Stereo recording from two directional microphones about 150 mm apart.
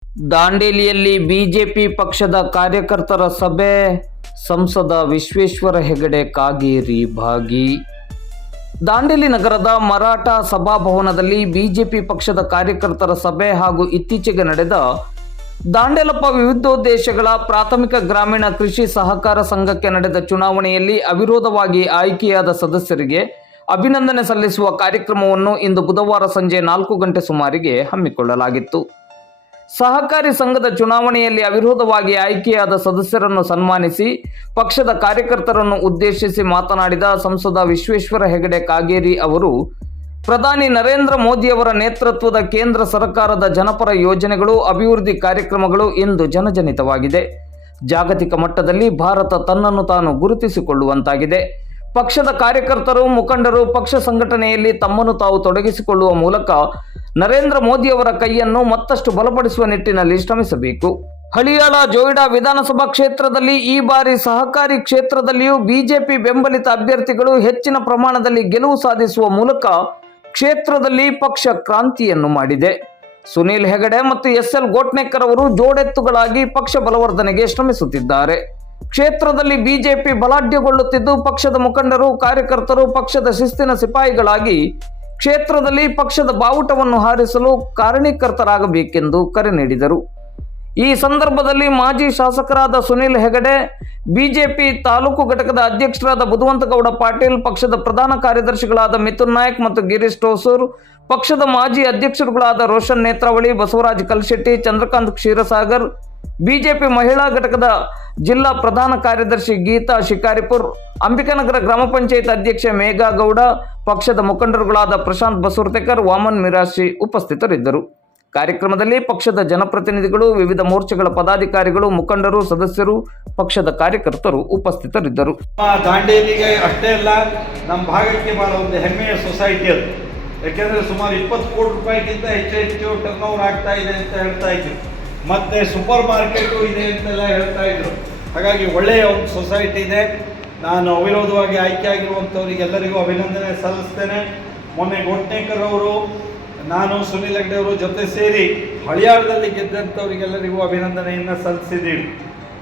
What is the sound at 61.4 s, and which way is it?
A man's voice, 45° left (ahead or behind).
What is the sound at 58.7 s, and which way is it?
A man's voice, 25° left (ahead or behind).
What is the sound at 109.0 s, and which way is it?
Speech, 20° left (ahead or behind).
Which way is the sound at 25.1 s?
10° left (ahead or behind).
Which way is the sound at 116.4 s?
20° left (ahead or behind).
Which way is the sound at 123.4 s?
5° left (ahead or behind).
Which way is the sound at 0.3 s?
45° left (ahead or behind).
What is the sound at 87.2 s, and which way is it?
Speech, 20° left (ahead or behind).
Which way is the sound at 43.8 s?
25° left (ahead or behind).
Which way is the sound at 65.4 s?
30° left (ahead or behind).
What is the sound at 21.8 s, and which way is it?
A man's voice, 30° left (ahead or behind).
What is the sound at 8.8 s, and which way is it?
A man's voice, 35° left (ahead or behind).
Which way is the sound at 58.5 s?
10° left (ahead or behind).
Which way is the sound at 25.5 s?
30° left (ahead or behind).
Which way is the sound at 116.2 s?
10° left (ahead or behind).